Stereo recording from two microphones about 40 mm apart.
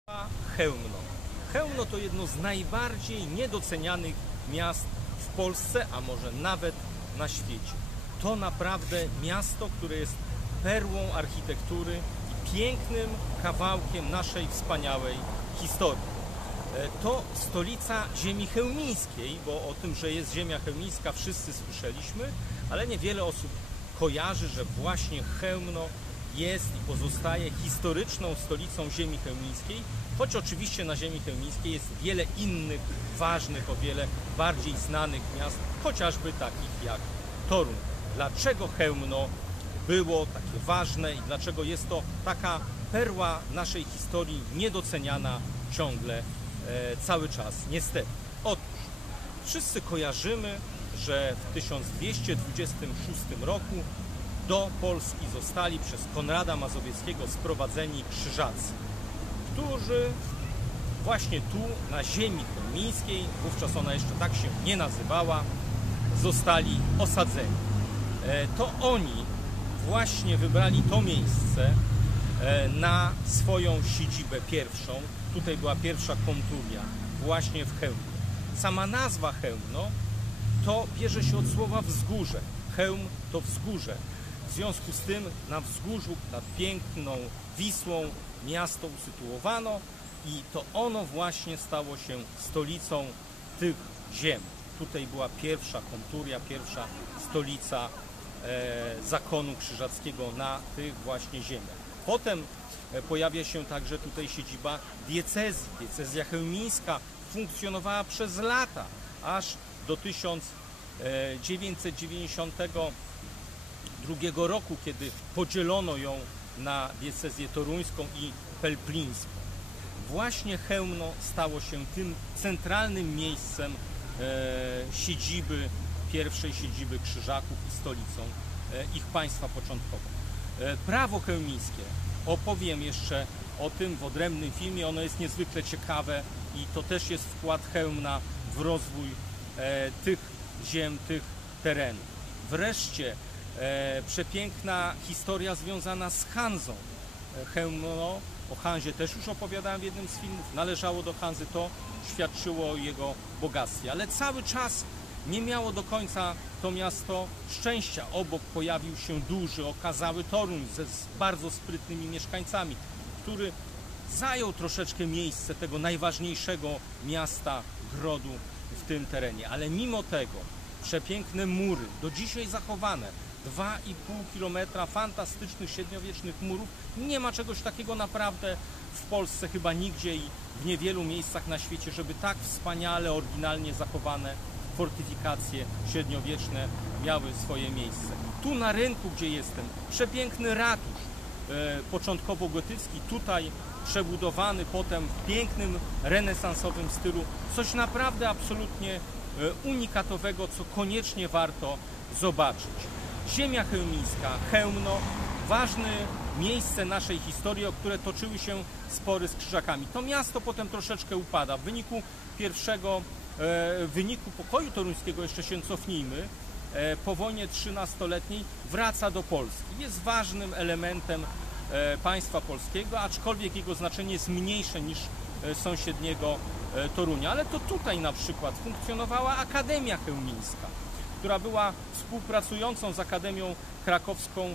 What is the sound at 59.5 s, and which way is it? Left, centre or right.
Speech, centre.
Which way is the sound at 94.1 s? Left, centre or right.
Right.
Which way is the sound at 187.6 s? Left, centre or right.
Right.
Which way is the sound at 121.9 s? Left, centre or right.
Right.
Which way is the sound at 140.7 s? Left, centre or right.
Centre.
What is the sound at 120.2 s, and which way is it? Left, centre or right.
Speech, centre.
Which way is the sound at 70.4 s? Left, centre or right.
Centre.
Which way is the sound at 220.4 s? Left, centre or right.
Centre.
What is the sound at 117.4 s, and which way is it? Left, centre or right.
Speech, centre.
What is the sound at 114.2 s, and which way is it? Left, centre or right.
Speech, centre.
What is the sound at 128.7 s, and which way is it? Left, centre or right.
Speech, centre.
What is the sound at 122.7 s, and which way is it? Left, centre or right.
Speech, centre.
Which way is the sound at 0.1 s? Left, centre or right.
Centre.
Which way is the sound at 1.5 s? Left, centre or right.
Centre.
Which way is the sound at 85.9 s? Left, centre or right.
Right.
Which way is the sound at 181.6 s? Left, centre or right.
Right.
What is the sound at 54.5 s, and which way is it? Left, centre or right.
Speech, centre.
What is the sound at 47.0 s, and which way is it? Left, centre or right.
Speech, centre.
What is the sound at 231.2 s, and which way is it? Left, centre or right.
Speech, right.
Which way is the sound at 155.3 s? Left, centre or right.
Centre.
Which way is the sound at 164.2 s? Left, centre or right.
Centre.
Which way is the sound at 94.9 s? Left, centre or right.
Centre.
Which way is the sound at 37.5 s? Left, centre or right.
Right.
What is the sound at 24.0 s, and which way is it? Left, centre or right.
Speech, centre.